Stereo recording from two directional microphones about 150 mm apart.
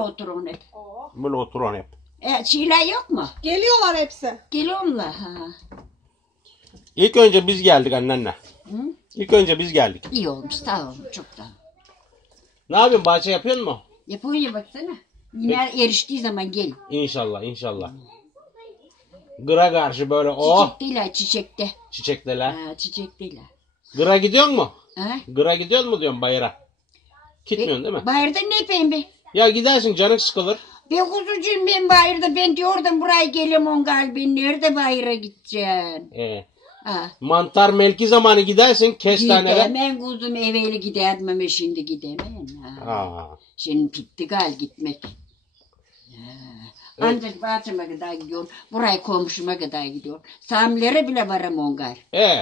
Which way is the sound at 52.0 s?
35° left (ahead or behind).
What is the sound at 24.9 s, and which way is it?
Speech, 15° left (ahead or behind).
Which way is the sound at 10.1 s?
10° left (ahead or behind).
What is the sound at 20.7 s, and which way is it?
Speech, 15° left (ahead or behind).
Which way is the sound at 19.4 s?
35° left (ahead or behind).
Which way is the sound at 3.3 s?
40° right (ahead or behind).